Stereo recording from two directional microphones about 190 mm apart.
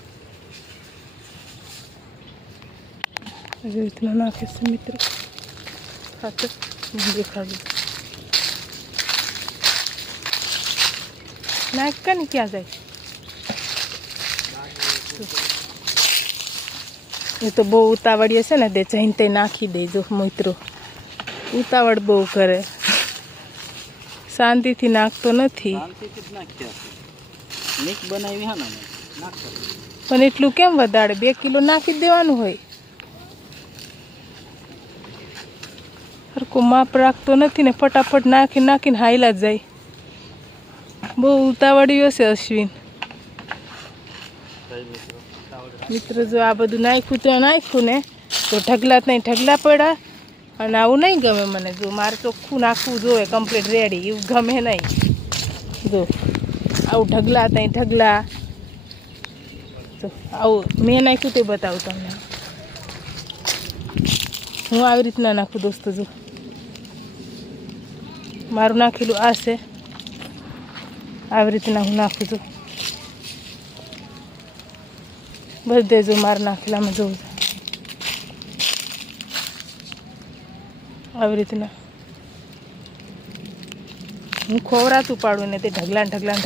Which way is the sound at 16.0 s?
40° left (ahead or behind).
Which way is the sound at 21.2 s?
Centre (ahead or behind).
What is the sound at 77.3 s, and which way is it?
Crushing, 40° left (ahead or behind).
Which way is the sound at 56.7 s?
20° left (ahead or behind).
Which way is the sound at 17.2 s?
15° left (ahead or behind).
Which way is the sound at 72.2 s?
55° left (ahead or behind).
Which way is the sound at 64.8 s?
20° left (ahead or behind).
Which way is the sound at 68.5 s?
5° left (ahead or behind).